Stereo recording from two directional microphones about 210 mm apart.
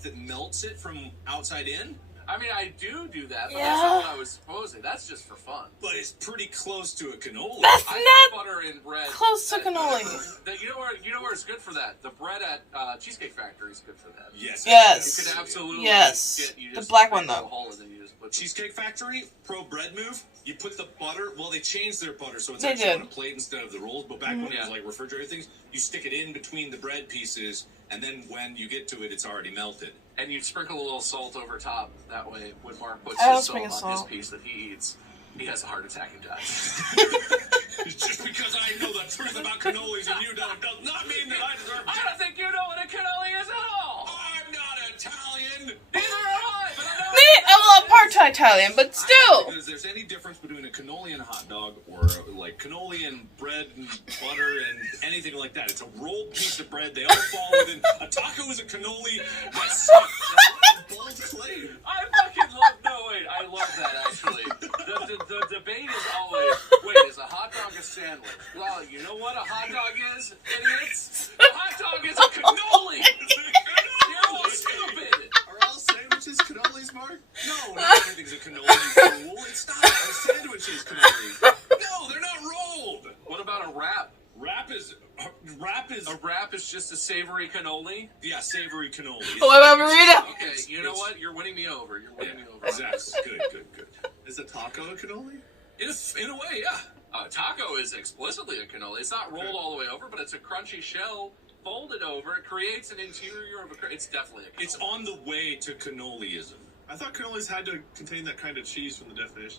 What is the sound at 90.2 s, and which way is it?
Speech, 15° right (ahead or behind).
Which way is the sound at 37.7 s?
15° right (ahead or behind).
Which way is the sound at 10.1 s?
15° right (ahead or behind).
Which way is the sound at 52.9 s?
15° right (ahead or behind).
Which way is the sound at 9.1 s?
Centre (ahead or behind).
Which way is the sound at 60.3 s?
Centre (ahead or behind).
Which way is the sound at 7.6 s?
Centre (ahead or behind).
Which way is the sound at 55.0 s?
15° right (ahead or behind).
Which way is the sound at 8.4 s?
15° right (ahead or behind).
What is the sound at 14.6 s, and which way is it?
Speech, centre (ahead or behind).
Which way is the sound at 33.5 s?
Centre (ahead or behind).